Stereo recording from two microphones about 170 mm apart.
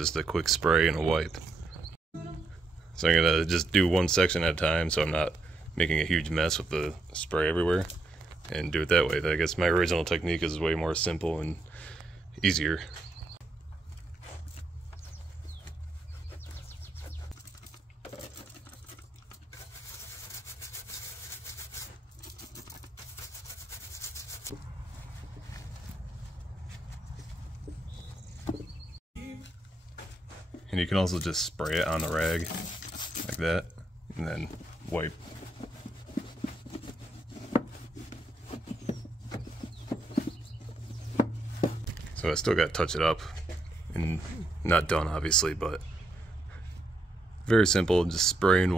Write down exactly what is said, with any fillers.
Just a quick spray and a wipe. So I'm gonna just do one section at a time so I'm not making a huge mess with the spray everywhere, and do it that way. I guess my original technique is way more simple and easier. And you can also just spray it on the rag like that, and then wipe. So I still got to touch it up, and not done obviously, but very simple, just spray and wipe.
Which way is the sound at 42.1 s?
5° left (ahead or behind).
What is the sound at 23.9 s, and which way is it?
Rub, 15° left (ahead or behind).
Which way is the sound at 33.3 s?
Centre (ahead or behind).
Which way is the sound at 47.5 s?
5° left (ahead or behind).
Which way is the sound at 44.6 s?
10° left (ahead or behind).